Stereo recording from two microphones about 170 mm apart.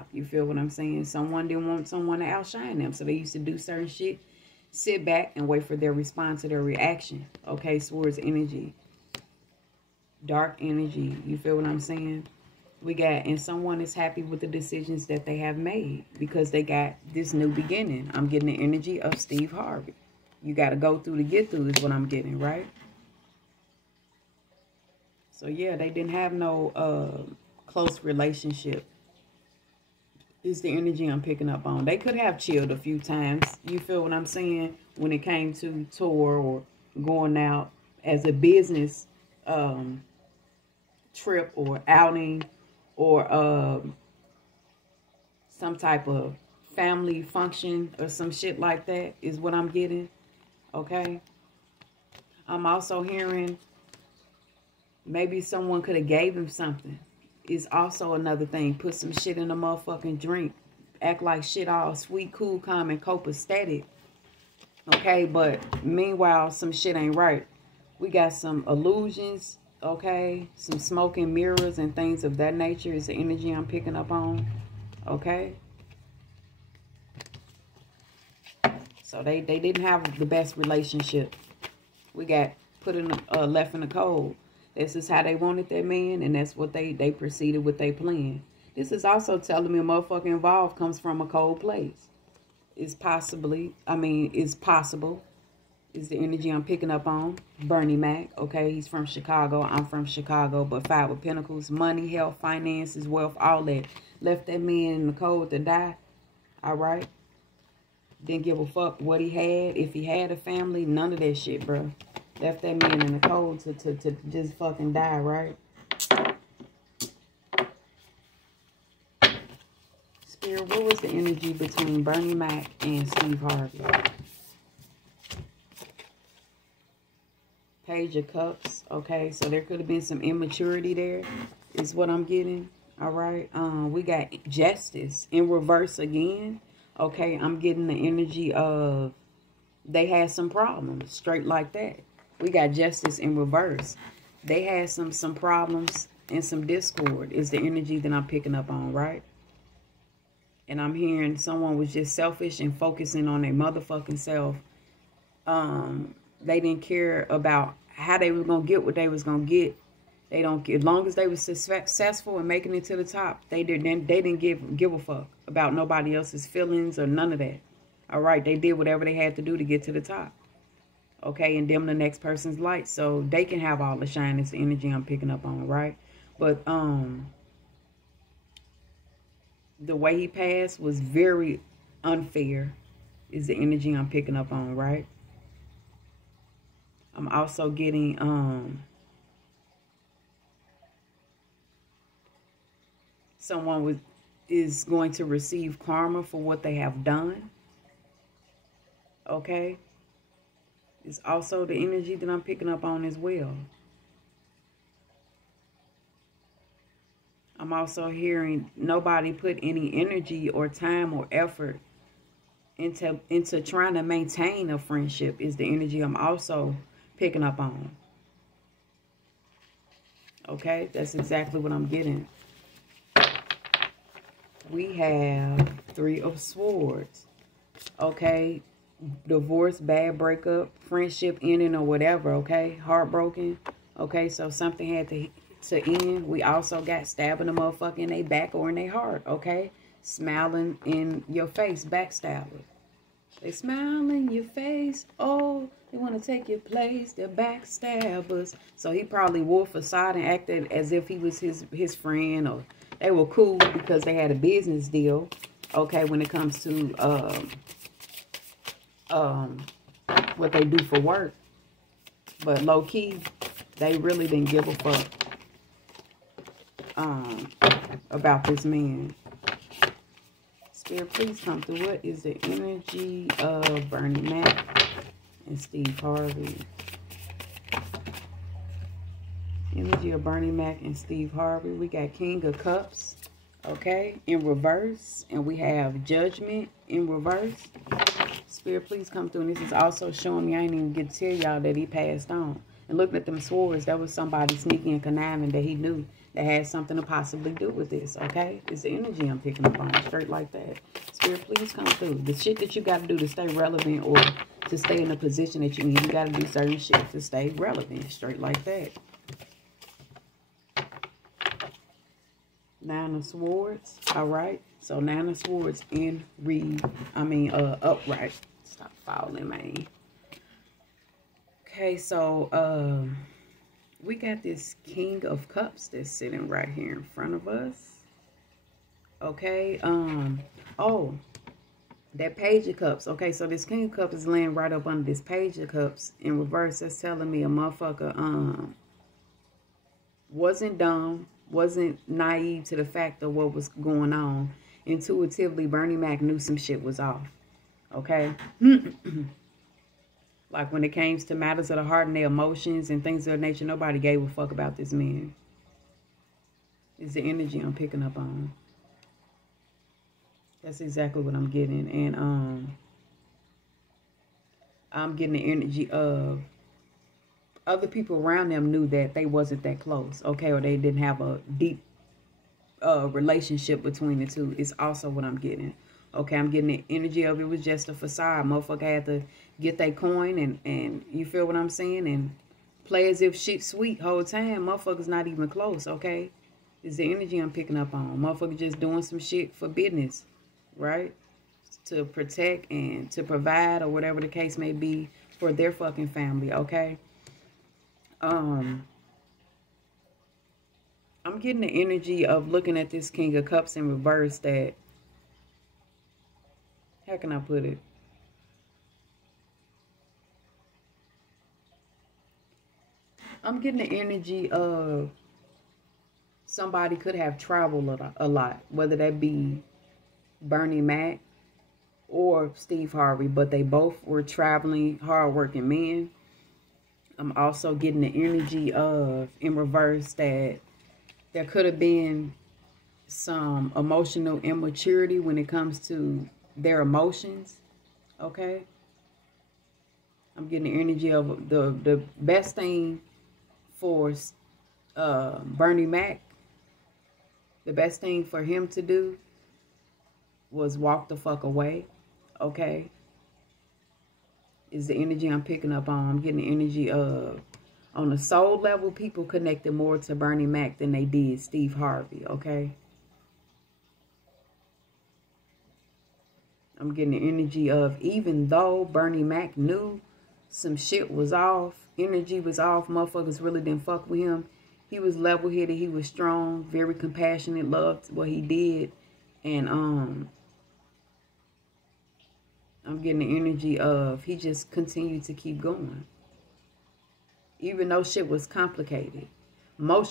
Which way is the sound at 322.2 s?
65° right (ahead or behind).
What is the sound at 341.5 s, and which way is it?
Speech, 60° right (ahead or behind).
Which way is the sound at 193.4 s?
60° right (ahead or behind).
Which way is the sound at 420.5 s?
55° right (ahead or behind).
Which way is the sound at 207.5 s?
65° right (ahead or behind).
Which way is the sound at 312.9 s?
50° right (ahead or behind).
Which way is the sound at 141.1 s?
75° right (ahead or behind).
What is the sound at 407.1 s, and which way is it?
Speech, 65° right (ahead or behind).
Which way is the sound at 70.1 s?
50° right (ahead or behind).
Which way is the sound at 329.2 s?
60° right (ahead or behind).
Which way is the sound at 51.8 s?
55° right (ahead or behind).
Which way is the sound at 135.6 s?
60° right (ahead or behind).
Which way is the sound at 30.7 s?
50° right (ahead or behind).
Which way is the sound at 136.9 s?
55° right (ahead or behind).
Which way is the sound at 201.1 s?
60° right (ahead or behind).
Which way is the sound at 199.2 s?
65° right (ahead or behind).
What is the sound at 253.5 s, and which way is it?
Speech, 50° right (ahead or behind).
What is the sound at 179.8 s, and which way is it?
Speech, 60° right (ahead or behind).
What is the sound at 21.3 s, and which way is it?
Speech, 65° right (ahead or behind).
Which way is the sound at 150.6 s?
65° right (ahead or behind).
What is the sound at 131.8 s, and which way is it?
Speech, 65° right (ahead or behind).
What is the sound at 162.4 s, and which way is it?
Speech, 65° right (ahead or behind).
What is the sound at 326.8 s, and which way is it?
Speech, 65° right (ahead or behind).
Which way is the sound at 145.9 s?
40° right (ahead or behind).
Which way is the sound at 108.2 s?
55° right (ahead or behind).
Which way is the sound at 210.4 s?
65° right (ahead or behind).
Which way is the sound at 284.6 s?
50° right (ahead or behind).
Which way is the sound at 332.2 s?
55° right (ahead or behind).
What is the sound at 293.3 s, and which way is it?
Speech, 90° right.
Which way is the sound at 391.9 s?
70° right (ahead or behind).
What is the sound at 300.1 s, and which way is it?
Speech, 50° right (ahead or behind).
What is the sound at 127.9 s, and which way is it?
Speech, 40° right (ahead or behind).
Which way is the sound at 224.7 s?
60° right (ahead or behind).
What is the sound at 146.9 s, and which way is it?
Speech, 90° right.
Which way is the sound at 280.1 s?
50° right (ahead or behind).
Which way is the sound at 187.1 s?
65° right (ahead or behind).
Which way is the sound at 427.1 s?
60° right (ahead or behind).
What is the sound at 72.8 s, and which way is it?
Speech, 55° right (ahead or behind).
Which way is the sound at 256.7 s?
45° right (ahead or behind).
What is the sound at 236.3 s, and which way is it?
Speech, 55° right (ahead or behind).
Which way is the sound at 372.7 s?
60° right (ahead or behind).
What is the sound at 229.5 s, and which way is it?
Speech, 55° right (ahead or behind).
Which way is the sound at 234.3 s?
50° right (ahead or behind).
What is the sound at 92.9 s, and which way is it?
Speech, 50° right (ahead or behind).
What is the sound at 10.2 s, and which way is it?
Speech, 55° right (ahead or behind).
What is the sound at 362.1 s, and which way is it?
Speech, 60° right (ahead or behind).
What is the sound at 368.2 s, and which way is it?
Speech, 60° right (ahead or behind).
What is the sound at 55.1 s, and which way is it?
Speech, 55° right (ahead or behind).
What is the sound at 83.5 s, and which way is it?
Speech, 55° right (ahead or behind).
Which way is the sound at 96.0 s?
50° right (ahead or behind).